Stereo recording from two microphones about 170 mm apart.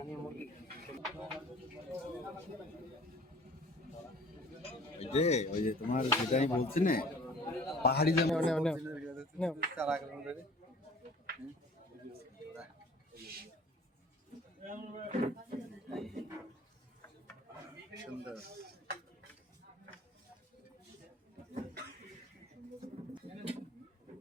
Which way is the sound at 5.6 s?
50° left (ahead or behind).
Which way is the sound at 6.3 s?
35° left (ahead or behind).